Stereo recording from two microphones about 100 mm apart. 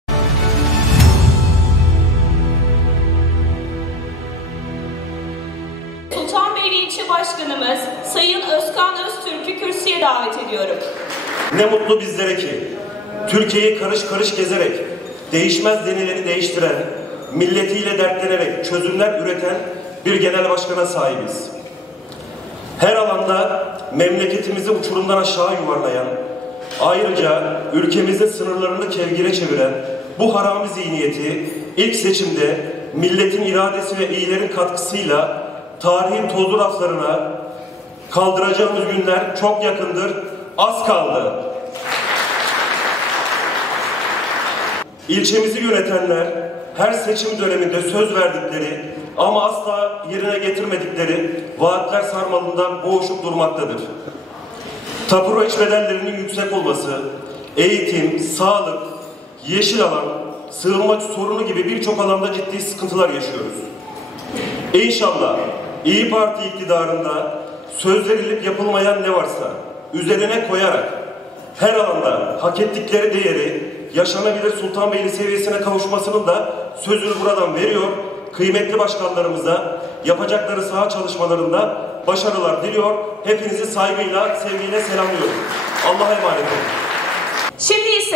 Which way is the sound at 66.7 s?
Centre (ahead or behind).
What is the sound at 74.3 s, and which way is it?
A man's voice, centre (ahead or behind).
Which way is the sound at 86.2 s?
Centre (ahead or behind).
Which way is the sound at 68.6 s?
5° left (ahead or behind).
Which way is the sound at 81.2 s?
Centre (ahead or behind).